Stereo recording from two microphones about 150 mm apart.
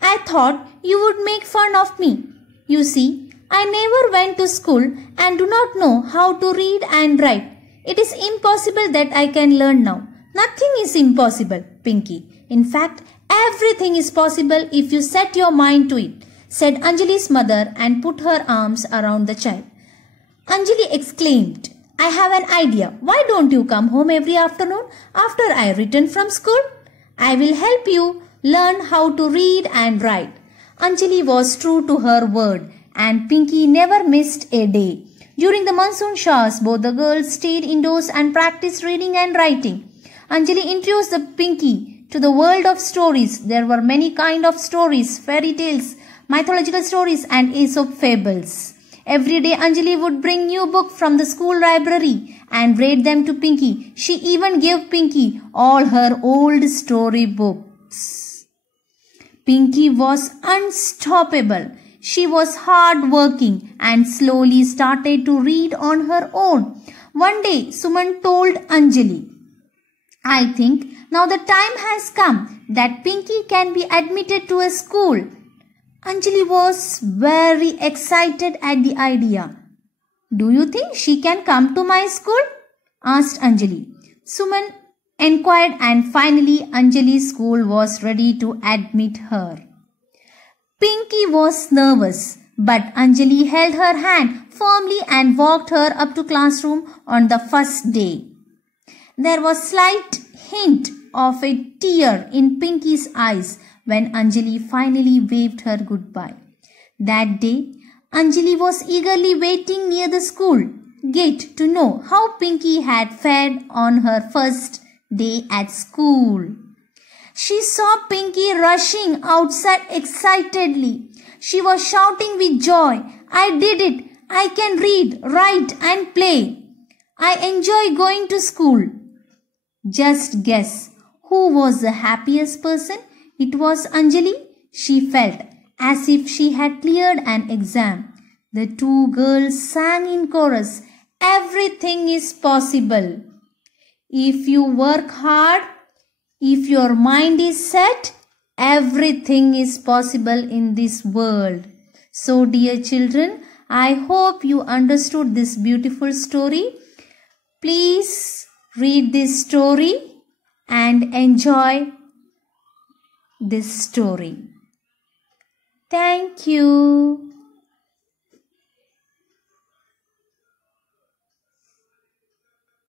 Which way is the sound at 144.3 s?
25° left (ahead or behind).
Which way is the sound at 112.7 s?
25° left (ahead or behind).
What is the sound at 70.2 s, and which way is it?
Speech, 15° left (ahead or behind).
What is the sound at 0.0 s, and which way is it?
A woman's voice, 30° left (ahead or behind).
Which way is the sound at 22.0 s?
35° left (ahead or behind).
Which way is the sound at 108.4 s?
15° left (ahead or behind).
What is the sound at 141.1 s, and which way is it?
A woman's voice, 35° left (ahead or behind).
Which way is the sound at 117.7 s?
25° left (ahead or behind).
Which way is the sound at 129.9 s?
30° left (ahead or behind).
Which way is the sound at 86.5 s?
15° left (ahead or behind).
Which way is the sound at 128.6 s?
30° left (ahead or behind).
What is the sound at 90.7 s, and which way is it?
A woman's voice, 10° left (ahead or behind).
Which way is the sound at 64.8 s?
15° left (ahead or behind).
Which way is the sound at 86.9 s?
5° left (ahead or behind).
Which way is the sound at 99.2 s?
20° left (ahead or behind).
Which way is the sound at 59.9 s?
25° left (ahead or behind).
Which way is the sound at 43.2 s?
5° left (ahead or behind).